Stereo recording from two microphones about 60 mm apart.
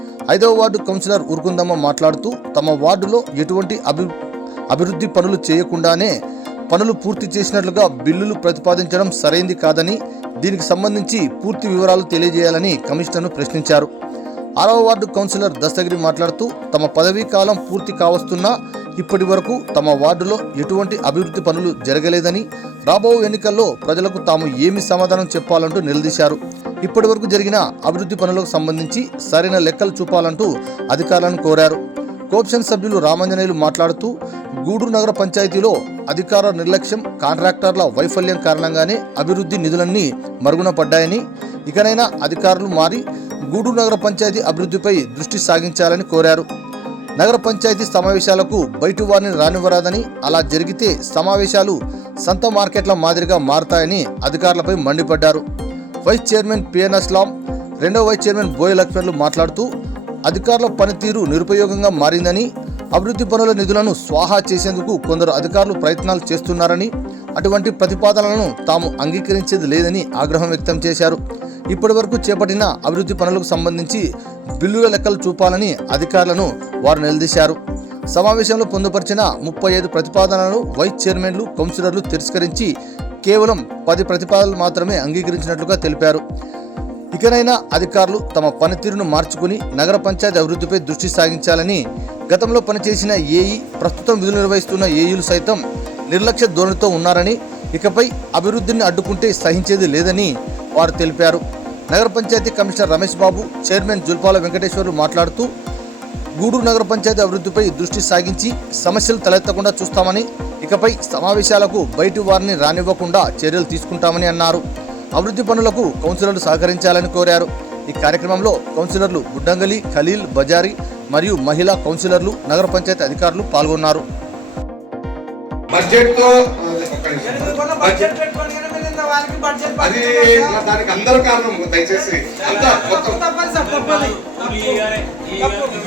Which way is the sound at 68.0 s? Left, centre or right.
Right.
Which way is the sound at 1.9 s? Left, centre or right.
Right.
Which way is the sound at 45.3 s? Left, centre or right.
Right.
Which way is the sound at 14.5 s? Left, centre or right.
Right.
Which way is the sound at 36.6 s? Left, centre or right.
Right.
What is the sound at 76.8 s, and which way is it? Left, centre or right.
Speech, right.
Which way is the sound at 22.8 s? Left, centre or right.
Right.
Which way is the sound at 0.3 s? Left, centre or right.
Right.